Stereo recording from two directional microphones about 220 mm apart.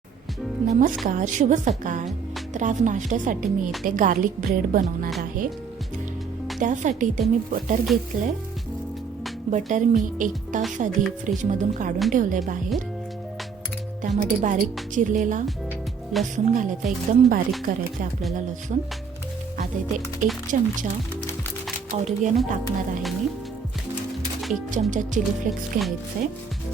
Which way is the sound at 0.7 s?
35° right (ahead or behind).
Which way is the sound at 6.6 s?
35° right (ahead or behind).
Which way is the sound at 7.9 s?
Centre (ahead or behind).